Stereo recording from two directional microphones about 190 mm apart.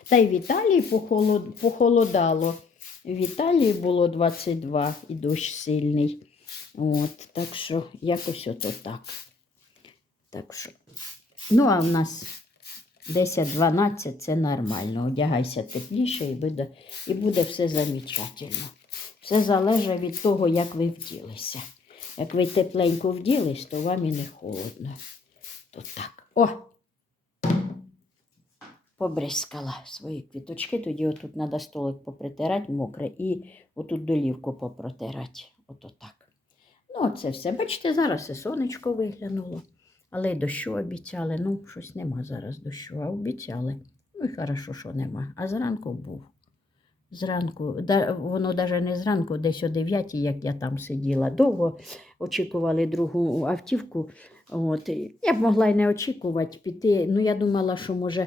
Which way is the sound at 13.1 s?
15° left (ahead or behind).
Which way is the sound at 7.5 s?
25° left (ahead or behind).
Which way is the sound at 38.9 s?
15° left (ahead or behind).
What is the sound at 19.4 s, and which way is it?
Speech, 20° left (ahead or behind).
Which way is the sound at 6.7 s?
50° left (ahead or behind).